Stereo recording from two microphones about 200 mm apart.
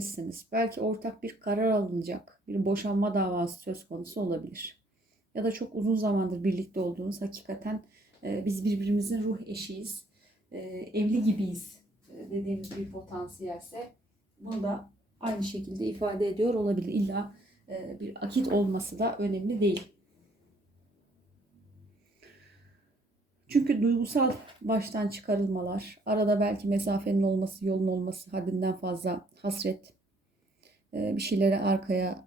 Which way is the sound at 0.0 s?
50° right (ahead or behind).